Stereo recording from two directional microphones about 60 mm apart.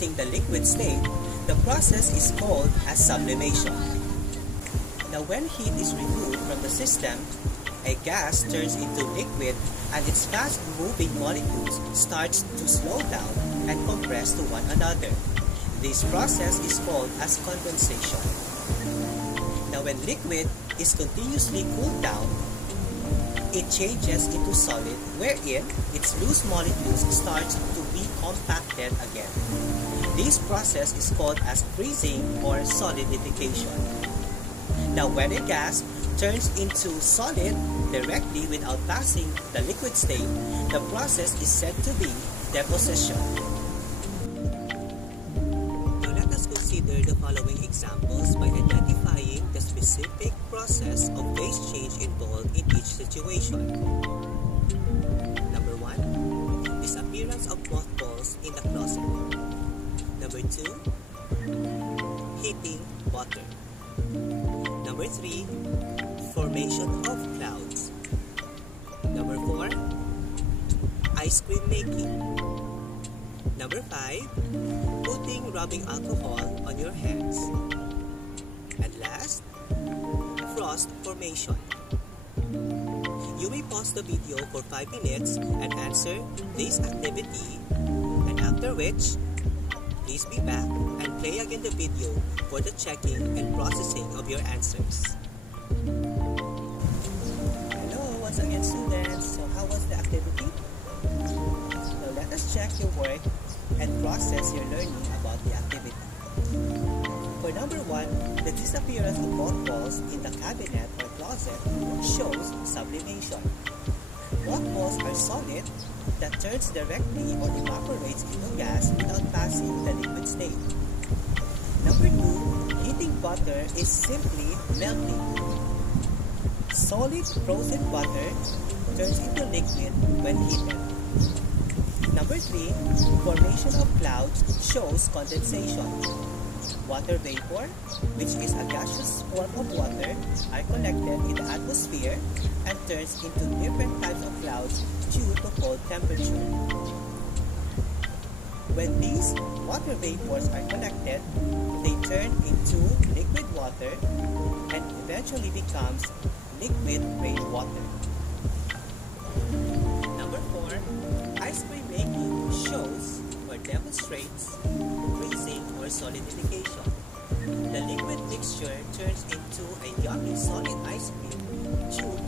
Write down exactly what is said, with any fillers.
In the liquid state, the process is called as sublimation. Now when heat is removed from the system, a gas turns into liquid and its fast-moving molecules starts to slow down and compress to one another. This process is called as condensation. Now when liquid is continuously cooled down, it changes into solid wherein its loose molecules start to be compacted again. This process is called as freezing or solidification. Now when a gas turns into solid directly without passing the liquid state, the process is said to be deposition. Now let us consider the following examples by identifying the specific process of phase change involved in each situation. Number one, disappearance of mothballs in the closet. Number two, heating water. Number three, formation of clouds. Number four, ice cream making. Number five, putting rubbing alcohol on your hands. And last, frost formation. You may pause the video for five minutes and answer this activity, and after which, please be back and play again the video for the checking and processing of your answers. Hello, once again students. So how was the activity? Now let us check your work and process your learning about the activity. For number one, the disappearance of mothballs in the cabinet or closet shows sublimation. Mothballs are solid that turns directly or evaporates into gas without passing the liquid state. Number two, heating butter is simply melting. Solid frozen butter turns into liquid when heated. Number three, formation of clouds shows condensation. Water vapor, which is a gaseous form of water, are collected in the atmosphere and turns into different types of clouds due to cold temperature. When these water vapors are collected, they turn into liquid water and eventually becomes liquid rainwater. Number four, ice cream making shows or demonstrates freezing or solidification. The liquid mixture turns into a yummy solid ice cream due to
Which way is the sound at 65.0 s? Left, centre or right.
Centre.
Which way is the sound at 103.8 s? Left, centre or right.
Left.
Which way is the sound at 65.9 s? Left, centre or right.
Centre.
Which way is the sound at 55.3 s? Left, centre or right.
Centre.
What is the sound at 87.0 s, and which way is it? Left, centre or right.
Speech, centre.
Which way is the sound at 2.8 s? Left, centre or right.
Centre.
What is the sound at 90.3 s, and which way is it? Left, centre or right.
Speech, centre.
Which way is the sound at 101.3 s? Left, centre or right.
Centre.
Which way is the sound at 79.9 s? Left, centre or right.
Centre.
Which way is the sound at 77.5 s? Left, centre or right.
Centre.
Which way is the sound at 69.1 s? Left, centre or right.
Centre.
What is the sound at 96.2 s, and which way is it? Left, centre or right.
Music, centre.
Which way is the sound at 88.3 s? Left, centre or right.
Centre.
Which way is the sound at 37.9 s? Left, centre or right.
Centre.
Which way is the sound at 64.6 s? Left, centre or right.
Centre.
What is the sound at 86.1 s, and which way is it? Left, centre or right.
Music, centre.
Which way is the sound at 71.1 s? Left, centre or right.
Centre.